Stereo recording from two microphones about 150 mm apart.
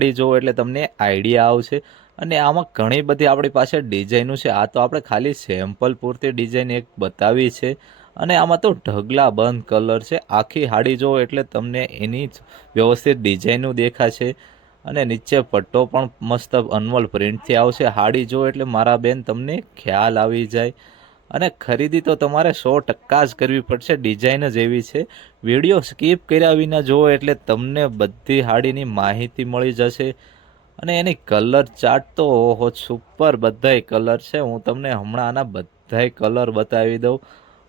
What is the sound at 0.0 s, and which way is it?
Speech, 40° right (ahead or behind).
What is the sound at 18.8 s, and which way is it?
Speech, 35° right (ahead or behind).